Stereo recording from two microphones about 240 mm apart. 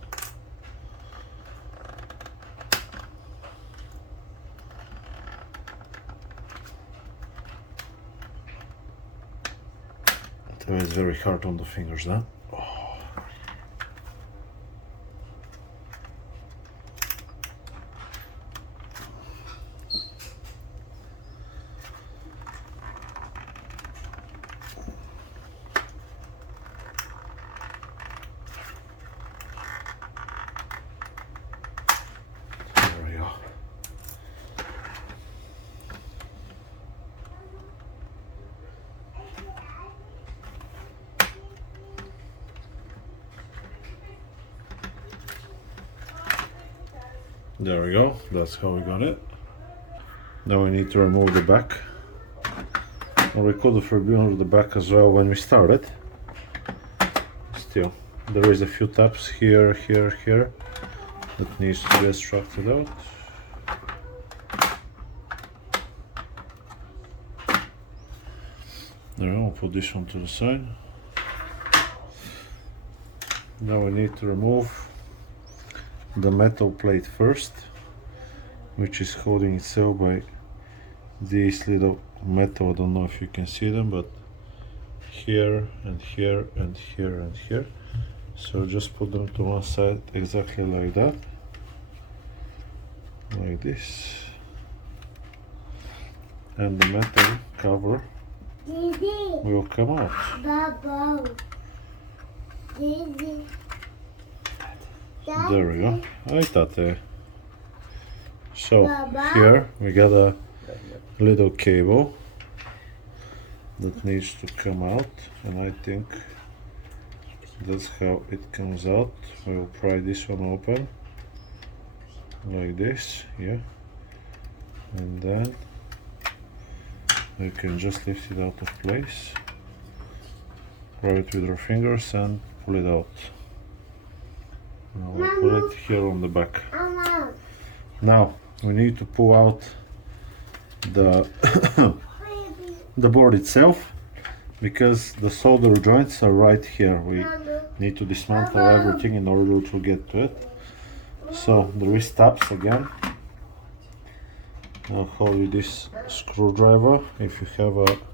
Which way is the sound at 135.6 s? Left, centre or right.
Right.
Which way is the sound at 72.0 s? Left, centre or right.
Right.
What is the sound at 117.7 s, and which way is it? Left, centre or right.
Speech, right.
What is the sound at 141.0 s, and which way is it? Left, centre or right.
Speech, right.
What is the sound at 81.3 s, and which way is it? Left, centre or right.
Speech, right.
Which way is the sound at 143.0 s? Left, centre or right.
Right.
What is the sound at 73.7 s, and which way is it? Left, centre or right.
Speech, right.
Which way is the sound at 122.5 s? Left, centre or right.
Right.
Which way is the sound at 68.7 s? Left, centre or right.
Right.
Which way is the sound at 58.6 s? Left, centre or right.
Right.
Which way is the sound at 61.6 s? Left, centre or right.
Right.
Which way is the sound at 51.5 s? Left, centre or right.
Right.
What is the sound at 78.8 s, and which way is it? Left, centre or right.
Speech, right.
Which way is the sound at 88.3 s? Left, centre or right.
Right.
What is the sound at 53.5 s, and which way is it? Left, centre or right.
Speech, right.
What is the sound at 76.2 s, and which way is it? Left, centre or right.
Speech, right.